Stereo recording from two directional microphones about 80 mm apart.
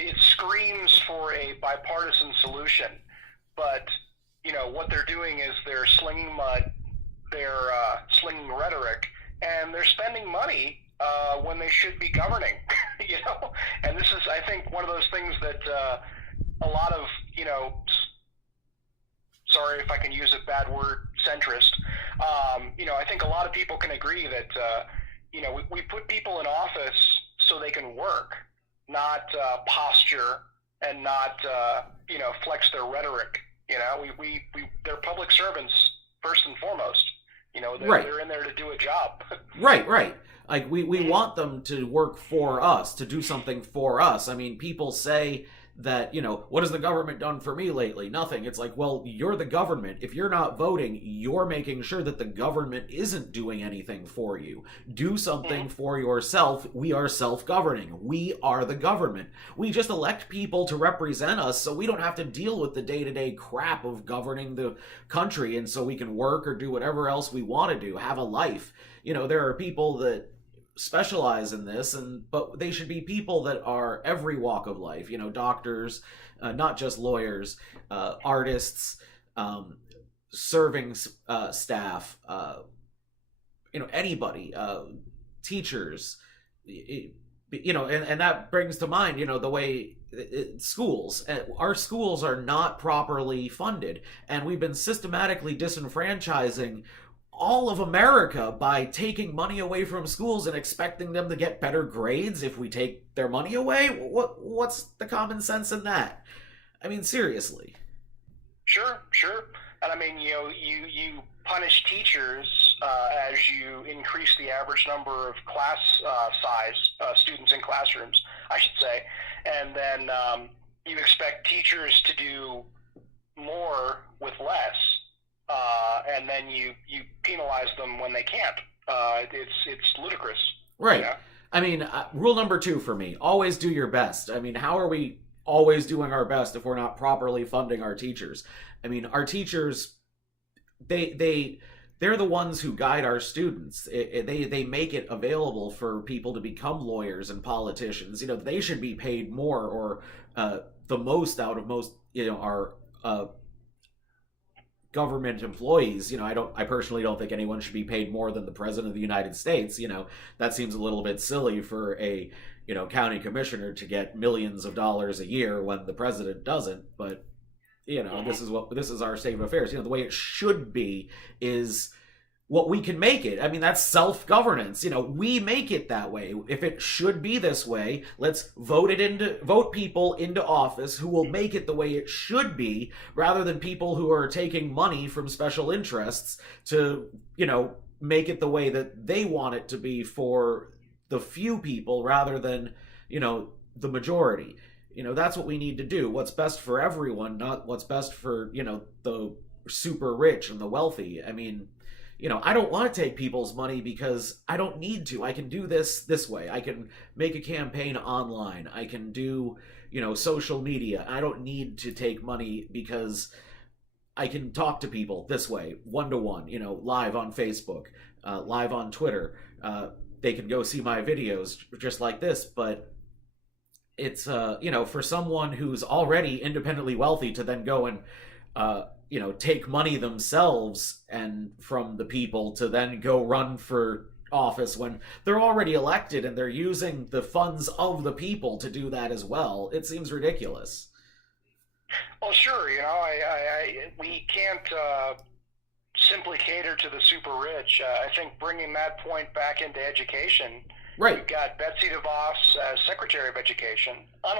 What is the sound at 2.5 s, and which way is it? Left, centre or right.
Speech, right.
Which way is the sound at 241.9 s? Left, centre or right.
Right.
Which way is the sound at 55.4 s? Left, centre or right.
Right.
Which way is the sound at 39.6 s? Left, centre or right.
Right.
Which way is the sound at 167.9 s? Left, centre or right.
Right.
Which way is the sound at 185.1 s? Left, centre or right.
Centre.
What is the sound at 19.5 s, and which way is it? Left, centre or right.
Speech, right.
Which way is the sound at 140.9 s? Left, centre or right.
Centre.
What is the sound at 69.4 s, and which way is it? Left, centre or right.
Speech, centre.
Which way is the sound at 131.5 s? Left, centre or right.
Right.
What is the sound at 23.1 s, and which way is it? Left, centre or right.
Speech, right.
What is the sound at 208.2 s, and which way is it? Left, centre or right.
Speech, right.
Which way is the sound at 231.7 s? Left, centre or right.
Centre.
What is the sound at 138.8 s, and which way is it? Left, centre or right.
Speech, right.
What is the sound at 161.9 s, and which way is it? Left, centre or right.
Speech, centre.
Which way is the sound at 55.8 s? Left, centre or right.
Right.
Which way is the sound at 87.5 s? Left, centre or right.
Right.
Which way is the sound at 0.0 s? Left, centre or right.
Right.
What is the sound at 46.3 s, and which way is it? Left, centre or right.
Speech, centre.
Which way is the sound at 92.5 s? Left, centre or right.
Centre.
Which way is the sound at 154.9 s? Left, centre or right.
Centre.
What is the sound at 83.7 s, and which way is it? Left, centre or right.
Speech, centre.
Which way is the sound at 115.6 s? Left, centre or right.
Right.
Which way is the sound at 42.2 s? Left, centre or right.
Right.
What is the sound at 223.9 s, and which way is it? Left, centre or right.
Speech, centre.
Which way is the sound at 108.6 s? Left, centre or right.
Right.